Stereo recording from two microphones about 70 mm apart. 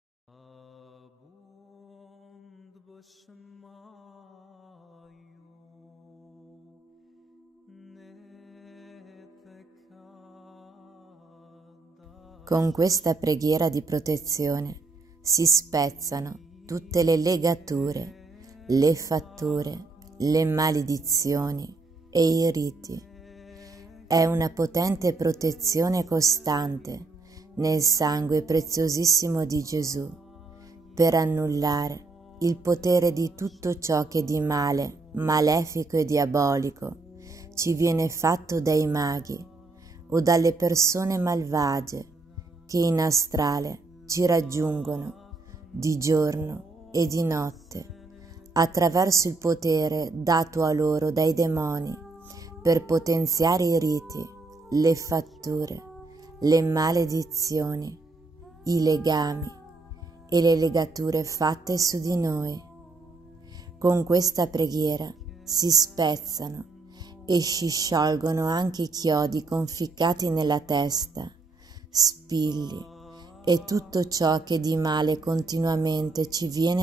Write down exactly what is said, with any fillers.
Abund bashmayu Con questa preghiera di protezione si spezzano tutte le legature, le fatture, le maledizioni e i riti. È una potente protezione costante nel sangue preziosissimo di Gesù per annullare il potere di tutto ciò che di male, malefico e diabolico ci viene fatto dai maghi o dalle persone malvagie che in astrale ci raggiungono di giorno e di notte attraverso il potere dato a loro dai demoni per potenziare i riti, le fatture, le maledizioni, i legami e le legature fatte su di noi. Con questa preghiera si spezzano e si sciolgono anche i chiodi conficcati nella testa, spilli e tutto ciò che di male continuamente ci viene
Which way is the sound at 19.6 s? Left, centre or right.
Right.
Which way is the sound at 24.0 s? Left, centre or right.
Right.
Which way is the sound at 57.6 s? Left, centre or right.
Right.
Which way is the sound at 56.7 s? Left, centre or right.
Right.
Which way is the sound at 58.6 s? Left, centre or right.
Right.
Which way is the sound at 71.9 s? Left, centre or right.
Right.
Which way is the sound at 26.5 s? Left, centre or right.
Right.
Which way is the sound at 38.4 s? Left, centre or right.
Right.